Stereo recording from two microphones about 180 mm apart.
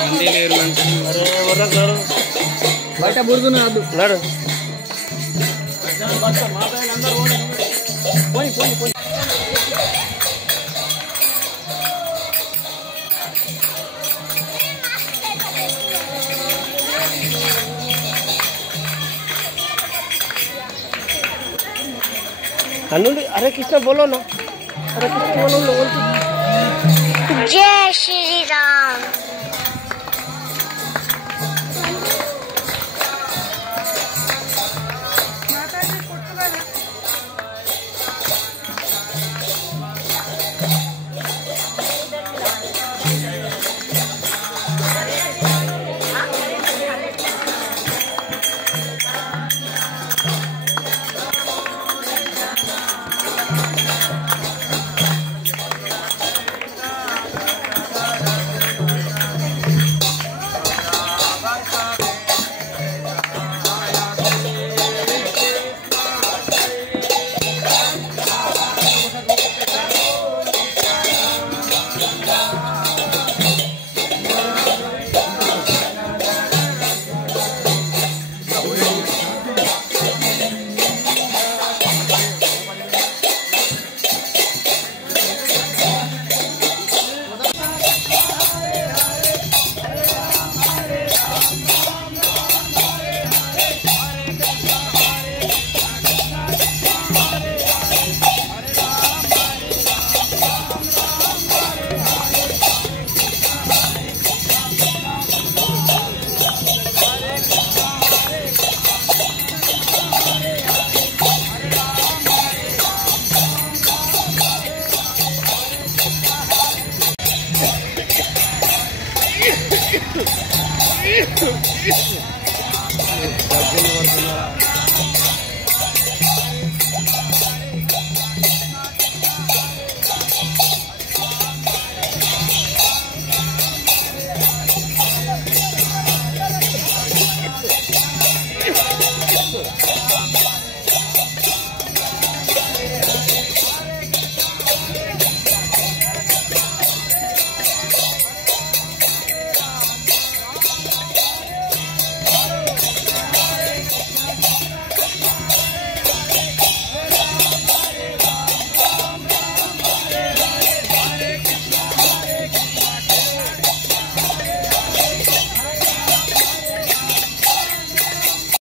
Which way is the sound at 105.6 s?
15° left (ahead or behind).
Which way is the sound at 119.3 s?
50° right (ahead or behind).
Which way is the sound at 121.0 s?
55° right (ahead or behind).